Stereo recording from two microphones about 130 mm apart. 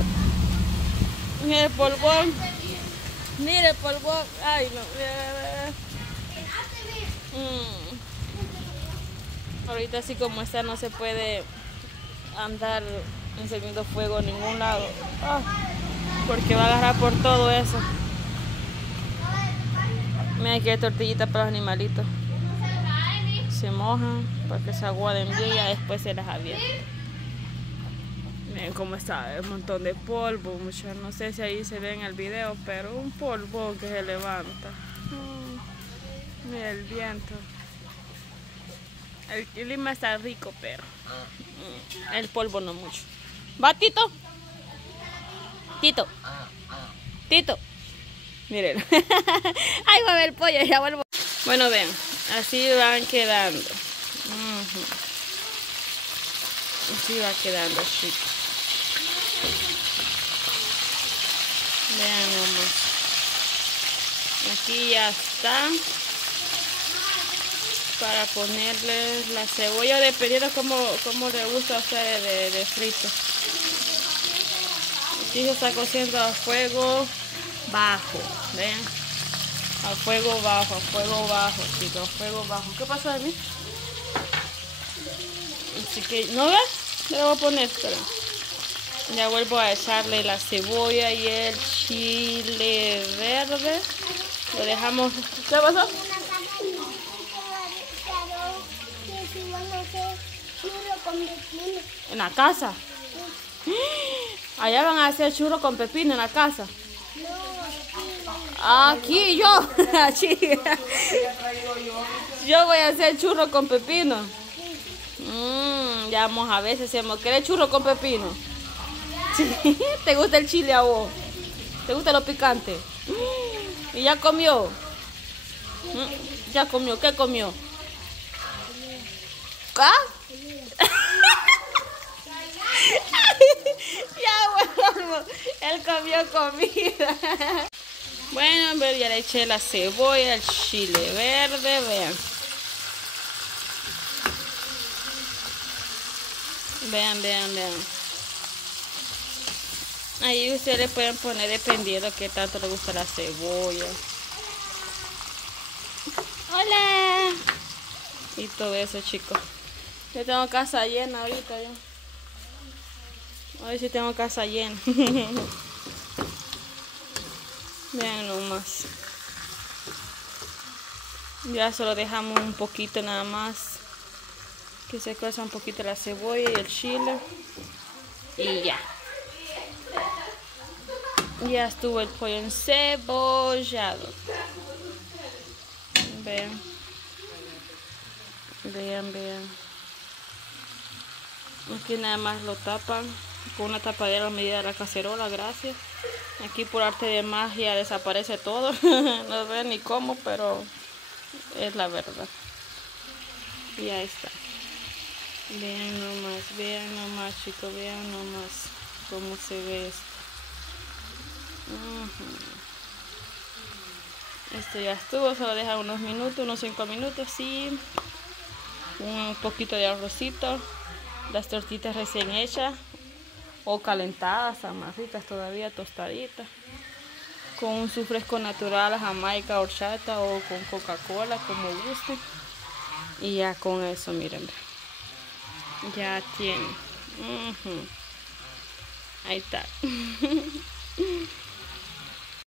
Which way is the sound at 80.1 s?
10° left (ahead or behind).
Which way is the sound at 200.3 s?
20° left (ahead or behind).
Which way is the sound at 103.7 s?
5° right (ahead or behind).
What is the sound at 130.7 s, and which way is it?
Laughter, 10° right (ahead or behind).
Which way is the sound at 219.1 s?
5° left (ahead or behind).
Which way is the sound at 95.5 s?
25° left (ahead or behind).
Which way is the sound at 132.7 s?
Centre (ahead or behind).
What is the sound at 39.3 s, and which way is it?
Speech, centre (ahead or behind).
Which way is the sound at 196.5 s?
10° left (ahead or behind).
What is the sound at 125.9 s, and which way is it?
Speech, 5° right (ahead or behind).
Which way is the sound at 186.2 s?
10° left (ahead or behind).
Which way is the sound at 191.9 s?
15° left (ahead or behind).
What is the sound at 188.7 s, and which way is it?
Speech, 10° left (ahead or behind).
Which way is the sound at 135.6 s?
5° right (ahead or behind).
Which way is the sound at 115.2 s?
5° right (ahead or behind).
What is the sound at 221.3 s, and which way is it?
Speech, centre (ahead or behind).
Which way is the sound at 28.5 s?
10° right (ahead or behind).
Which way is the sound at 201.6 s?
5° left (ahead or behind).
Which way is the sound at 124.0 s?
10° right (ahead or behind).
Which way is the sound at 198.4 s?
5° left (ahead or behind).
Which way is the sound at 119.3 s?
10° right (ahead or behind).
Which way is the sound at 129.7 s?
10° right (ahead or behind).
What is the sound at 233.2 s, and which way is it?
Speech, 5° right (ahead or behind).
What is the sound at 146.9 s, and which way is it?
A woman's voice, 10° left (ahead or behind).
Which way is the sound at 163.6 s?
10° right (ahead or behind).